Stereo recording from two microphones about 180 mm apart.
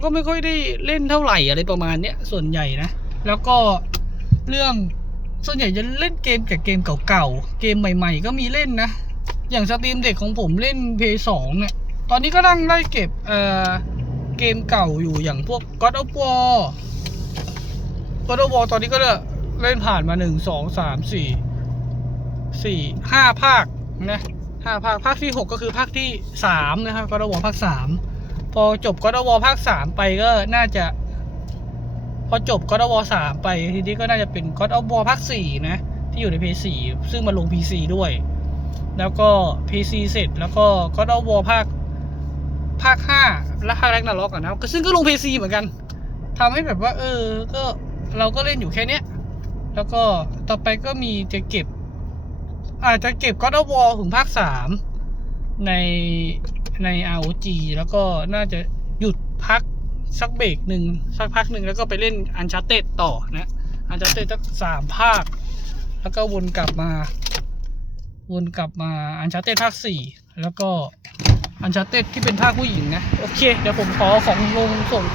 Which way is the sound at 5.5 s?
15° right (ahead or behind).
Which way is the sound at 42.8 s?
10° right (ahead or behind).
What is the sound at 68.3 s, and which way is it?
Speech, 15° right (ahead or behind).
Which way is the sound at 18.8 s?
10° right (ahead or behind).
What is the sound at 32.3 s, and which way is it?
Speech, 10° right (ahead or behind).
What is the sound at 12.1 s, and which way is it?
Speech, 15° right (ahead or behind).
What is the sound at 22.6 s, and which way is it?
Speech, 10° right (ahead or behind).